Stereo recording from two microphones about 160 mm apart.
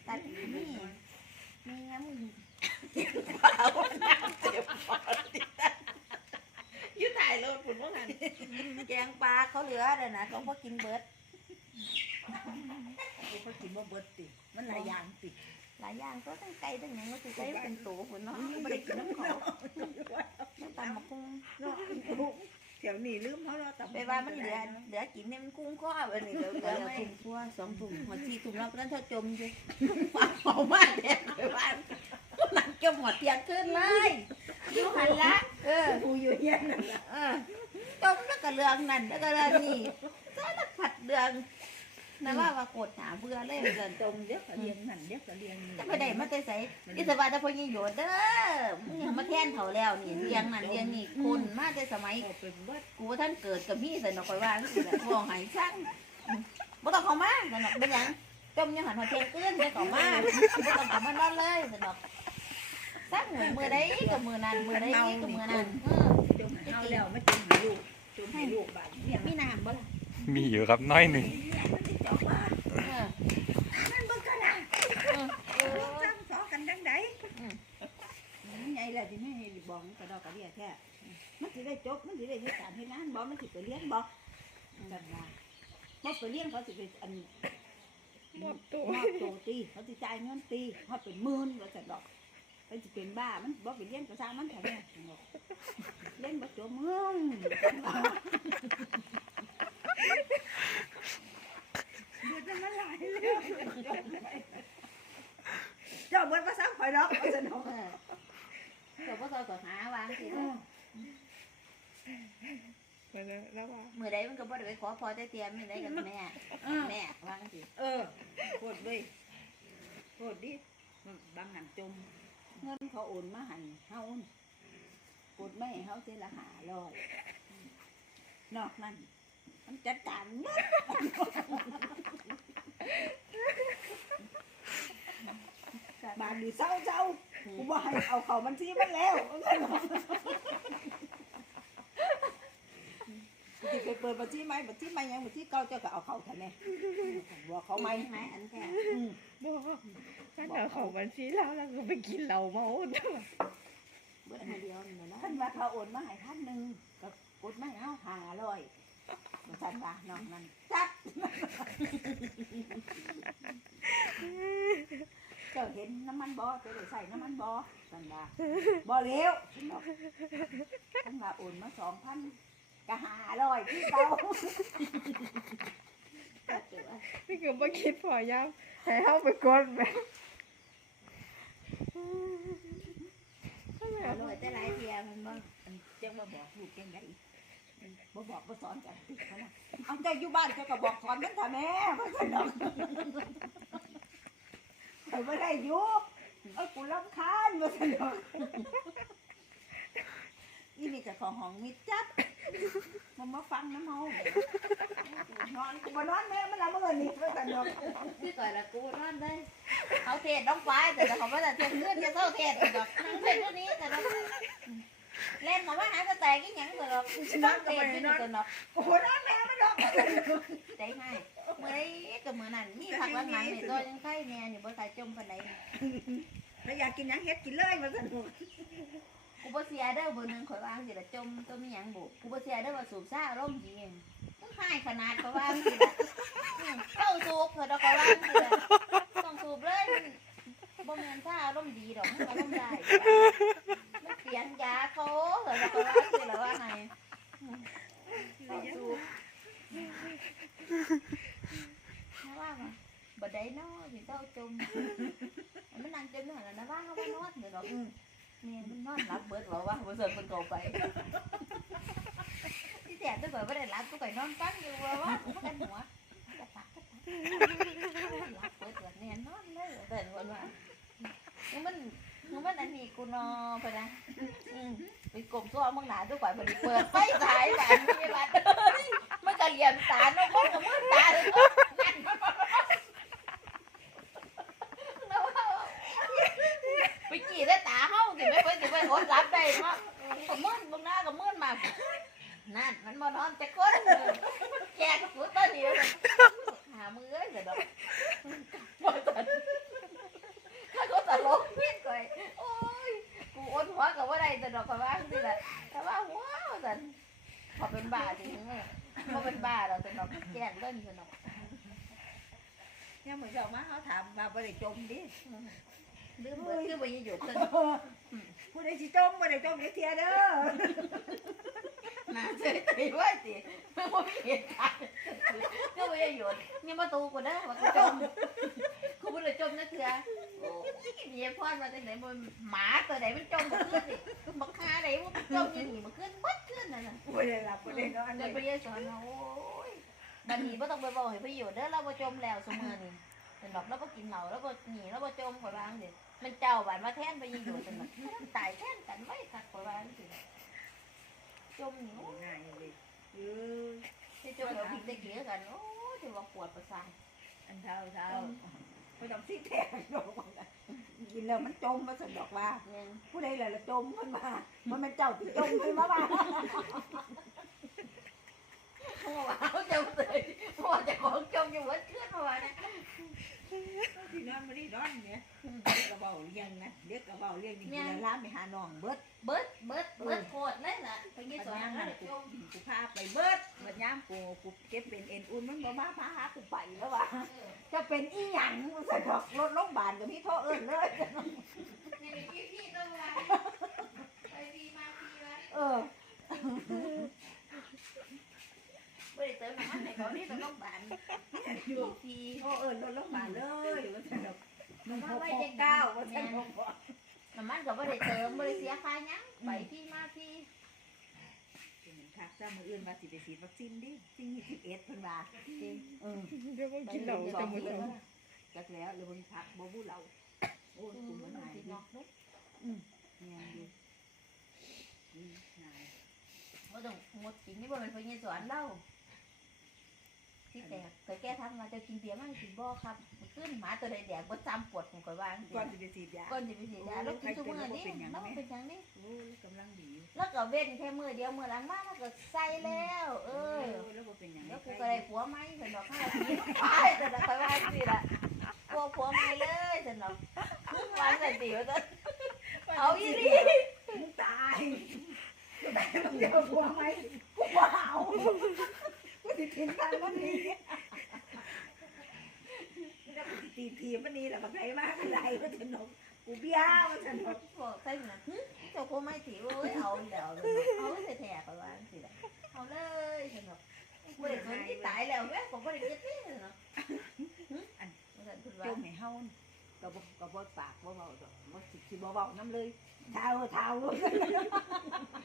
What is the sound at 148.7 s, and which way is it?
Speech, 90° right.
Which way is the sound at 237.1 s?
Centre (ahead or behind).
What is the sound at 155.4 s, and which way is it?
Speech, 20° right (ahead or behind).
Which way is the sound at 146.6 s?
75° right (ahead or behind).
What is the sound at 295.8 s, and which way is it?
Chuckle, centre (ahead or behind).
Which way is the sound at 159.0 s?
65° right (ahead or behind).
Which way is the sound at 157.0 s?
25° right (ahead or behind).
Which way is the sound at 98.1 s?
65° right (ahead or behind).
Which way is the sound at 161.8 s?
65° right (ahead or behind).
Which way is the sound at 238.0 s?
10° right (ahead or behind).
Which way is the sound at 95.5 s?
65° right (ahead or behind).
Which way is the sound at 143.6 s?
60° right (ahead or behind).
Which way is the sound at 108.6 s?
75° right (ahead or behind).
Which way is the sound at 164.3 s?
75° right (ahead or behind).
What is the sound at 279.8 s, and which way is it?
Speech, 30° right (ahead or behind).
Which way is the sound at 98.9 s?
55° right (ahead or behind).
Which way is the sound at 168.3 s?
70° right (ahead or behind).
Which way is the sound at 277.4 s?
5° right (ahead or behind).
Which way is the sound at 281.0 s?
5° right (ahead or behind).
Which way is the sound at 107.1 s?
70° right (ahead or behind).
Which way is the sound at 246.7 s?
25° right (ahead or behind).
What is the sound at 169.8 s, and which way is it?
Speech, 80° right.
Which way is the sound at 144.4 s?
35° right (ahead or behind).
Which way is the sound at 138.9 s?
45° right (ahead or behind).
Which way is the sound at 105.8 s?
90° right.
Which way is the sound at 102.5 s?
80° right.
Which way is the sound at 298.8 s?
25° right (ahead or behind).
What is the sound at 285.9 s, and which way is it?
Laughter, 60° right (ahead or behind).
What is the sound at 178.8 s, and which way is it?
Speech, 50° right (ahead or behind).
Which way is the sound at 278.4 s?
20° right (ahead or behind).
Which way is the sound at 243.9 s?
30° right (ahead or behind).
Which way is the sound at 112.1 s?
60° right (ahead or behind).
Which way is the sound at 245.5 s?
5° right (ahead or behind).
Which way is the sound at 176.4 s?
70° right (ahead or behind).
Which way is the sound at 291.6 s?
90° right.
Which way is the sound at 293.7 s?
90° right.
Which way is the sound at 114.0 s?
10° right (ahead or behind).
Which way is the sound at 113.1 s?
55° right (ahead or behind).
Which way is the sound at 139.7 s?
60° right (ahead or behind).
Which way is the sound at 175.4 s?
90° right.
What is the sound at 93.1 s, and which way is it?
Speech, 35° right (ahead or behind).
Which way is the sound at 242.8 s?
Centre (ahead or behind).